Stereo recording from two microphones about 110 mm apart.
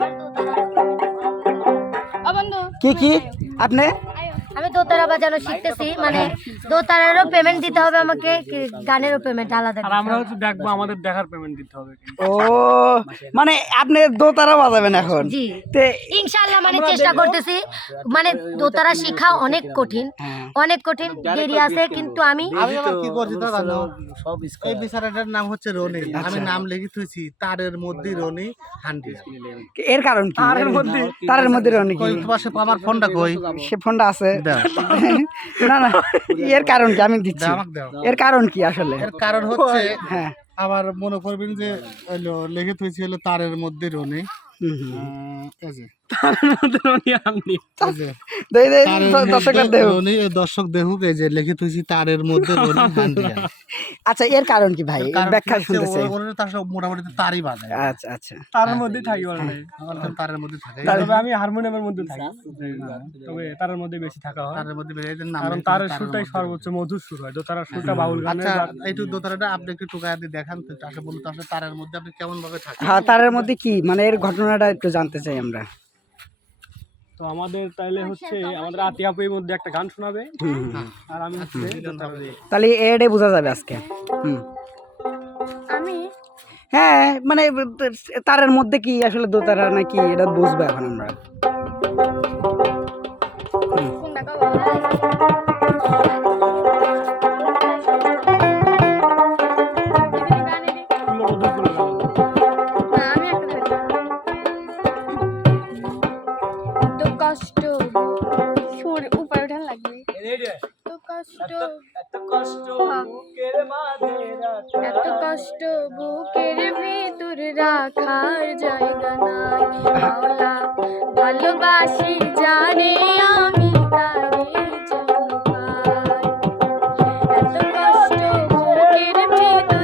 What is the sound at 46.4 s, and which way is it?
Speech, 45° left (ahead or behind).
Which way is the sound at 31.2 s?
15° left (ahead or behind).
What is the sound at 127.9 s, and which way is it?
Music, 65° right (ahead or behind).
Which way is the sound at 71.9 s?
Centre (ahead or behind).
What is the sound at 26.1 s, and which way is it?
Speech, 5° left (ahead or behind).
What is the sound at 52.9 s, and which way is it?
Speech, 90° left.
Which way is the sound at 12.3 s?
10° left (ahead or behind).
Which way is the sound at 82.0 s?
20° left (ahead or behind).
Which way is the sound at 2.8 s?
35° left (ahead or behind).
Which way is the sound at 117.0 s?
10° left (ahead or behind).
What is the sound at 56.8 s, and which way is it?
Speech, 15° left (ahead or behind).